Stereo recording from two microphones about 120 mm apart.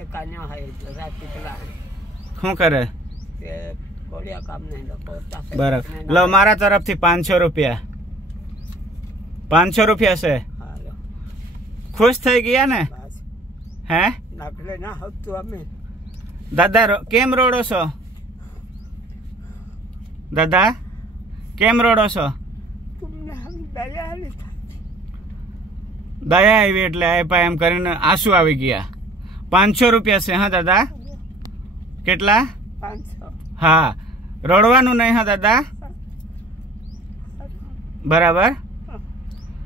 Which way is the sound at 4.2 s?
20° left (ahead or behind).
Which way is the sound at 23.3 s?
20° left (ahead or behind).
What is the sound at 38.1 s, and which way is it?
Speech, 10° right (ahead or behind).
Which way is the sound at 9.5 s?
Centre (ahead or behind).